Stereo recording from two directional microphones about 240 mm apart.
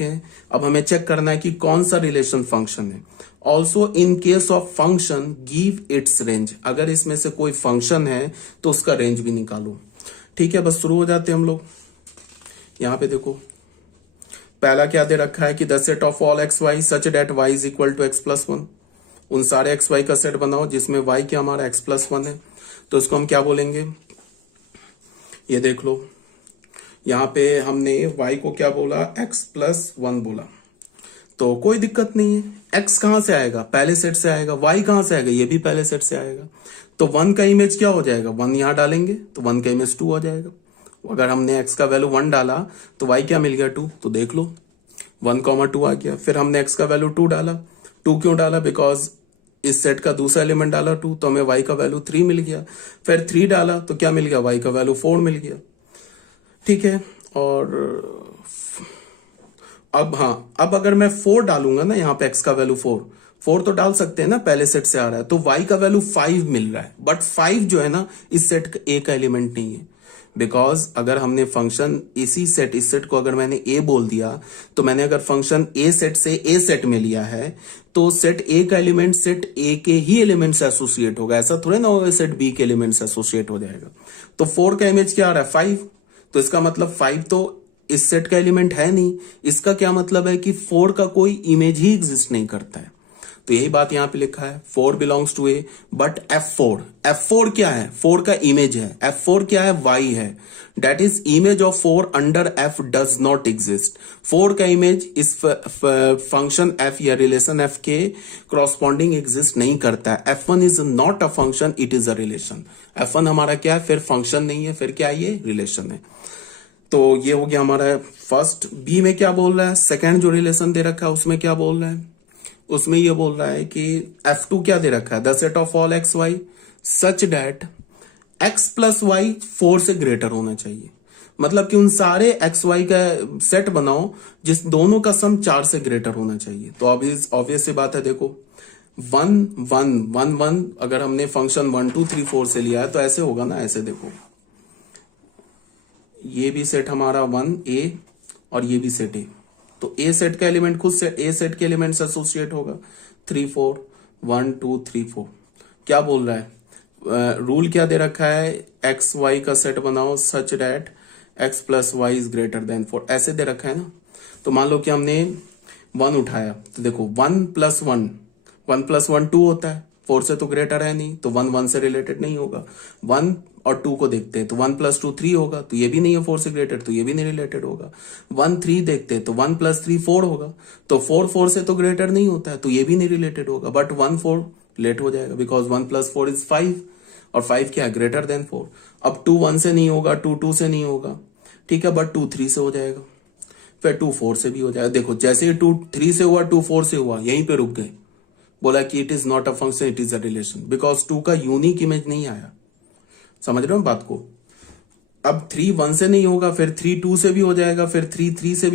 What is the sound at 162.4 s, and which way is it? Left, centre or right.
Speech, left.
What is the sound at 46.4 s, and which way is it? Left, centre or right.
Speech, left.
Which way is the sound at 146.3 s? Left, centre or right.
Left.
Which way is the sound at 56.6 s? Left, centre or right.
Left.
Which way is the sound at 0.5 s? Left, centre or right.
Left.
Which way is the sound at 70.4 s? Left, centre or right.
Left.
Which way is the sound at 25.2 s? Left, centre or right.
Left.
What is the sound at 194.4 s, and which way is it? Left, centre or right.
Speech, left.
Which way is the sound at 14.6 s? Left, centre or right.
Left.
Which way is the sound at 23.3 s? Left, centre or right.
Left.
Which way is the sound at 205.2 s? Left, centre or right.
Left.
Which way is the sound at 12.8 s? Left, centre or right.
Left.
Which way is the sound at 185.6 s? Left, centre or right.
Left.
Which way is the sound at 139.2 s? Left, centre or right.
Left.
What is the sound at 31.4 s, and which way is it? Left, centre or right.
Speech, left.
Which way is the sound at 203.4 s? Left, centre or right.
Left.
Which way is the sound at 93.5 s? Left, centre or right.
Left.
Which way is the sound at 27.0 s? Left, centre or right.
Left.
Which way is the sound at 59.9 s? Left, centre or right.
Left.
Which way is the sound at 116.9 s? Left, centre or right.
Left.